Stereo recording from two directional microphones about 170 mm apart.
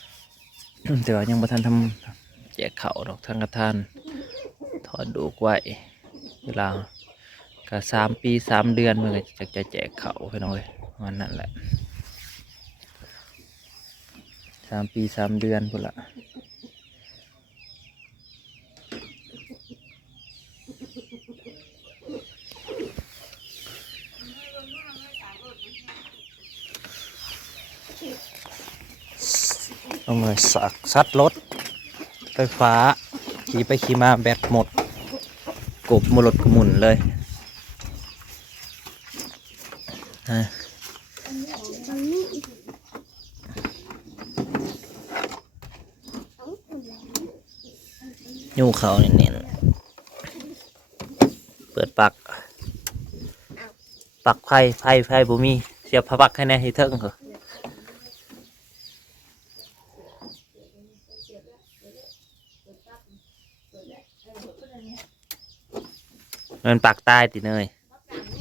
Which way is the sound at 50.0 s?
25° left (ahead or behind).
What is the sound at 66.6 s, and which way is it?
Speech, 5° left (ahead or behind).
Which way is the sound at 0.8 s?
15° left (ahead or behind).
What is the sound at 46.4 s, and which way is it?
Bird, 35° left (ahead or behind).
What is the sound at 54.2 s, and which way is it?
Speech, 15° left (ahead or behind).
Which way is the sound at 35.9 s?
20° left (ahead or behind).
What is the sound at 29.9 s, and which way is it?
Speech, 5° right (ahead or behind).